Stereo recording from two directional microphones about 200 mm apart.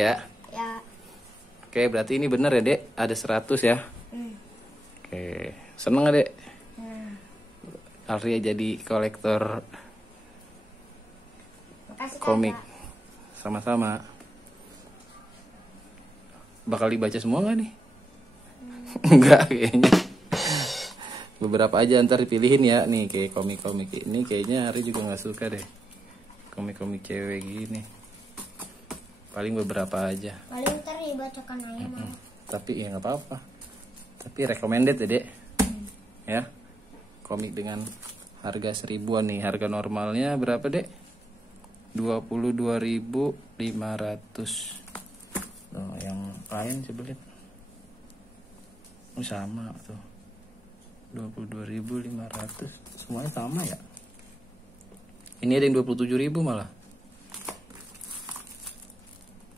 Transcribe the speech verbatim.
Ya. Ya. Oke, berarti ini benar ya, Dek? Ada seratus ya? Hmm. Oke, seneng gak, Dek? Hmm. Alria jadi kolektor Makasih, komik. Sama-sama. Bakal dibaca semua gak nih? Hmm. Enggak kayaknya. Beberapa aja ntar dipilihin ya. Nih kayak komik-komik ini kayaknya Ari juga gak suka deh. Komik-komik cewek gini. Paling beberapa aja. Paling ntar dibacakan aja mm -hmm. Tapi ya nggak apa-apa. Tapi recommended ya, Dek. Hmm. Ya. Komik dengan harga seribuan nih. Harga normalnya berapa, Dek? dua puluh dua ribu lima ratus. Oh, yang lain coba lihat. Oh, sama tuh. dua puluh dua ribu lima ratus. Semuanya sama ya? Ini ada yang dua puluh tujuh ribu malah.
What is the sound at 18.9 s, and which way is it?
Speech, centre (ahead or behind).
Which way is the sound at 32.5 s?
15° right (ahead or behind).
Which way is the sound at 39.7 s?
5° right (ahead or behind).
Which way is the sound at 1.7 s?
5° right (ahead or behind).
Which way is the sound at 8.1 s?
Centre (ahead or behind).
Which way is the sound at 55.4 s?
Centre (ahead or behind).